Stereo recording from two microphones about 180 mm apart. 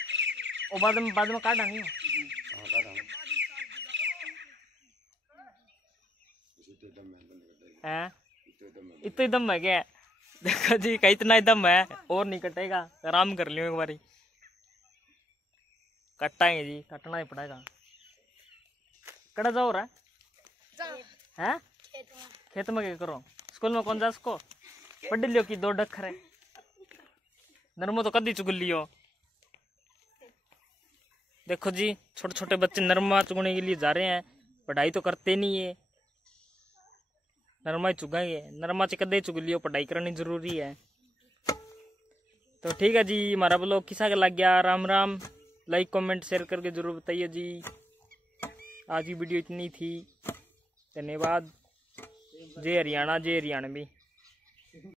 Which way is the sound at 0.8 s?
5° right (ahead or behind).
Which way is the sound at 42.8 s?
5° right (ahead or behind).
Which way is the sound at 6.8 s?
45° right (ahead or behind).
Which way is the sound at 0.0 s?
90° right.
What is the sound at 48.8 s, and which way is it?
A man's voice, 5° right (ahead or behind).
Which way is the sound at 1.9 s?
85° right.